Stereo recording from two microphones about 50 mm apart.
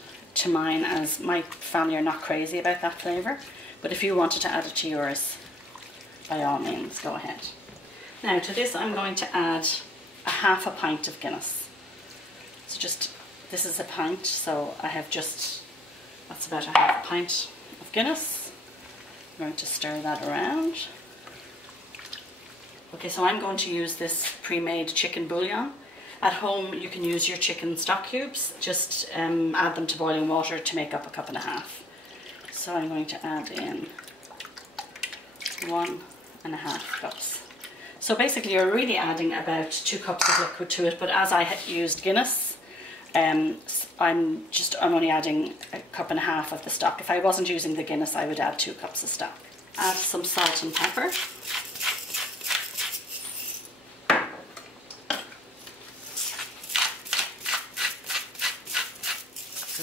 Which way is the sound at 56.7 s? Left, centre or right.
Centre.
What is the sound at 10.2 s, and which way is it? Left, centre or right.
A woman's voice, left.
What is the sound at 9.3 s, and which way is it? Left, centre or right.
Speech, centre.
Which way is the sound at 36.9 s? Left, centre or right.
Centre.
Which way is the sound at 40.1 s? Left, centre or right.
Centre.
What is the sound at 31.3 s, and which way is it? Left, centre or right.
Speech, centre.